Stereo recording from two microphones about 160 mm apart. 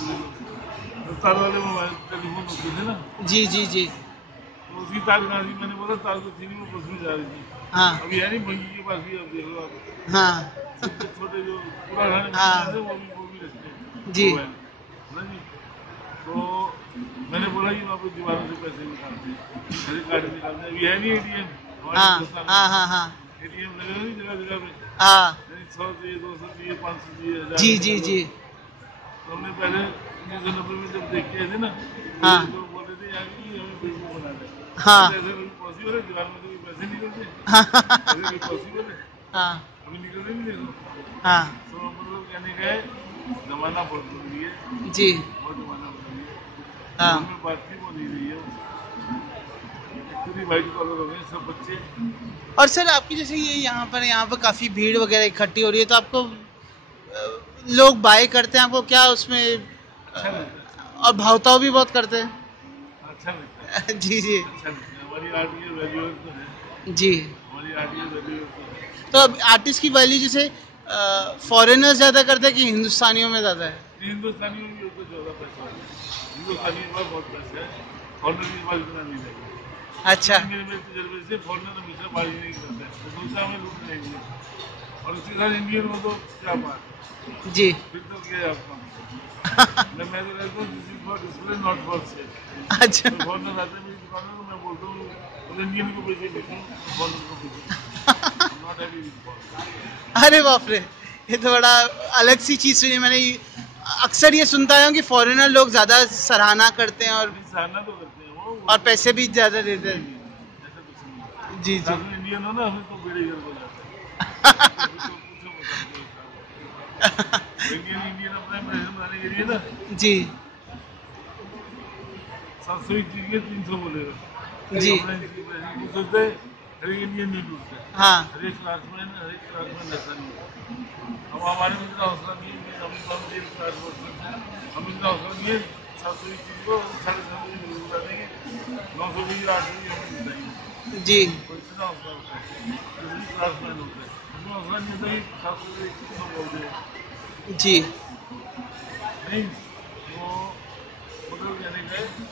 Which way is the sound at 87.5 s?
10° left (ahead or behind).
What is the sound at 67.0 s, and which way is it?
A man's voice, 20° left (ahead or behind).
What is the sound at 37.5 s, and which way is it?
A man's voice, 20° left (ahead or behind).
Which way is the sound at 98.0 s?
10° left (ahead or behind).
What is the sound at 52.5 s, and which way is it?
A man's voice, 25° left (ahead or behind).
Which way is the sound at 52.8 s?
5° left (ahead or behind).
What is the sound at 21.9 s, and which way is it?
A man's voice, 20° left (ahead or behind).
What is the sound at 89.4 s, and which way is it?
A man's voice, 15° left (ahead or behind).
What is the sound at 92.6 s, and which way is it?
A man's voice, 15° left (ahead or behind).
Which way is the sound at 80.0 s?
15° left (ahead or behind).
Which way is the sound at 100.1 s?
20° left (ahead or behind).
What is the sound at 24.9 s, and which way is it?
A man's voice, 20° left (ahead or behind).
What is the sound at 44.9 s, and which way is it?
A man's voice, 25° left (ahead or behind).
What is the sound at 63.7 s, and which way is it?
A man's voice, 20° left (ahead or behind).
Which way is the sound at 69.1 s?
25° left (ahead or behind).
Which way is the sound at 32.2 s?
20° left (ahead or behind).